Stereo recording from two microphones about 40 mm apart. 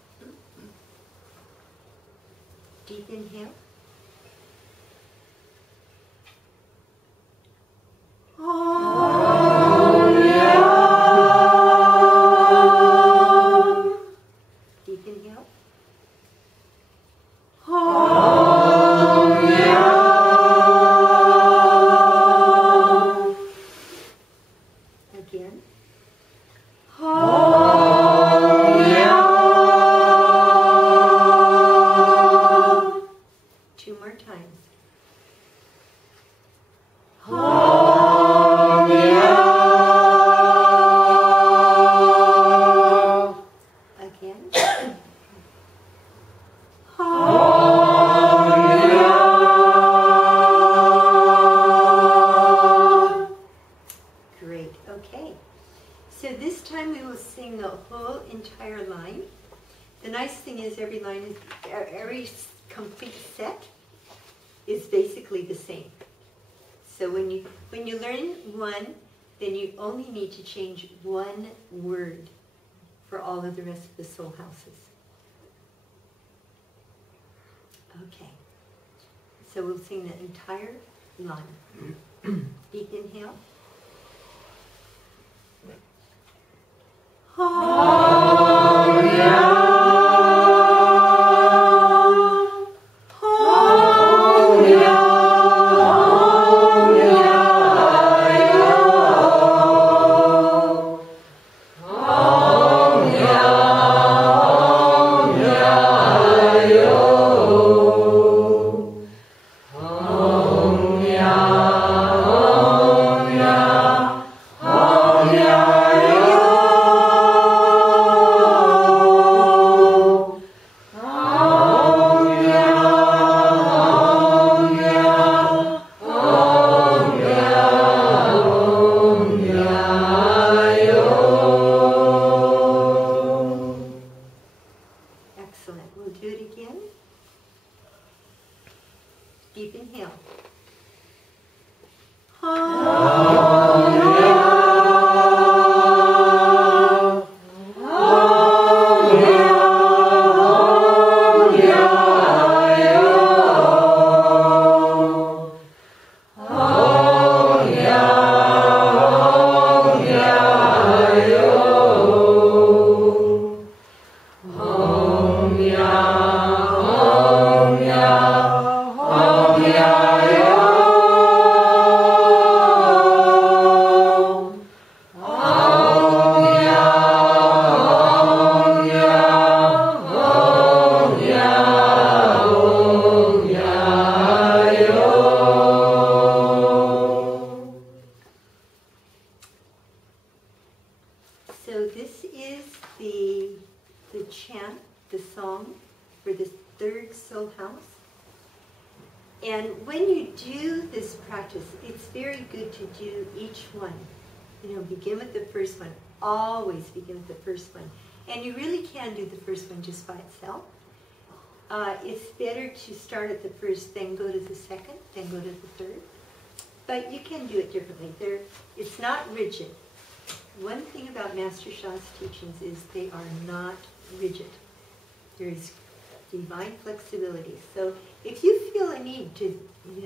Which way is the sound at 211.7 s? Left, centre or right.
Centre.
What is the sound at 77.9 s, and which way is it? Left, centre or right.
A woman's voice, centre.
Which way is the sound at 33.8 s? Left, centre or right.
Centre.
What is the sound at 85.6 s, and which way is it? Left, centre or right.
Pig, centre.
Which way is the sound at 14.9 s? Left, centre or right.
Centre.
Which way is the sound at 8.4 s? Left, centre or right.
Centre.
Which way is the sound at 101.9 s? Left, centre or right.
Centre.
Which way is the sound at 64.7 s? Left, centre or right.
Centre.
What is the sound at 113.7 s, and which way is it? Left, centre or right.
Choir, centre.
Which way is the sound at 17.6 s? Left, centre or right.
Centre.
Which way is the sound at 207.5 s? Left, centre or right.
Centre.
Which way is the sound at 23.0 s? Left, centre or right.
Centre.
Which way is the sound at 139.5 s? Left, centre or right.
Centre.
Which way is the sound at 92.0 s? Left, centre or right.
Centre.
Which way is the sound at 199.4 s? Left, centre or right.
Centre.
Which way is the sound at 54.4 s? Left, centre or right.
Centre.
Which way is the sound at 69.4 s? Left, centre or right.
Centre.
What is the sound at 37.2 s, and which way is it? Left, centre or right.
Choir, centre.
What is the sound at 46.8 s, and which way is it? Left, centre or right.
Choir, centre.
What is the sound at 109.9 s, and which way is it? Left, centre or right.
Mantra, centre.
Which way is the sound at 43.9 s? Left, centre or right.
Centre.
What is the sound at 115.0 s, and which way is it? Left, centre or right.
Chant, centre.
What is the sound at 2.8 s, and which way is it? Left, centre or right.
A woman's voice, centre.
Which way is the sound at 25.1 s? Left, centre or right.
Centre.